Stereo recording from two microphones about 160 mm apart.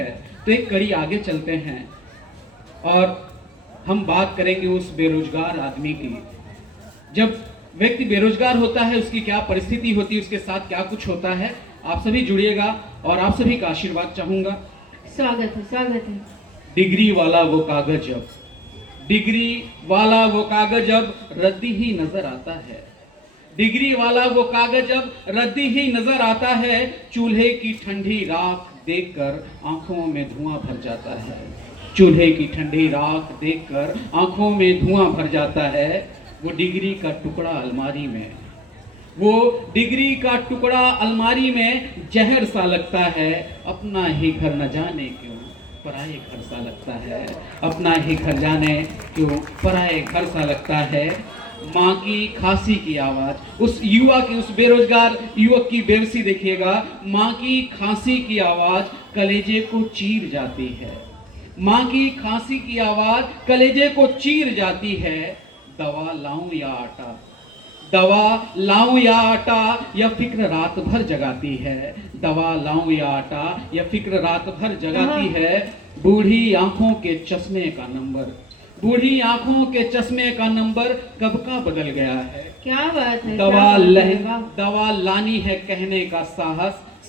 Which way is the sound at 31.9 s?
55° right (ahead or behind).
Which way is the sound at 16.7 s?
50° right (ahead or behind).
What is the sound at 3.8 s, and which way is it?
A man's voice, 55° right (ahead or behind).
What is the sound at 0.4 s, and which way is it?
A man's voice, 55° right (ahead or behind).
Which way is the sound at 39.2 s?
50° right (ahead or behind).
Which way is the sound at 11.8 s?
55° right (ahead or behind).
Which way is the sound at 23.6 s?
55° right (ahead or behind).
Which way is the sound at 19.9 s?
55° right (ahead or behind).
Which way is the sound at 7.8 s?
55° right (ahead or behind).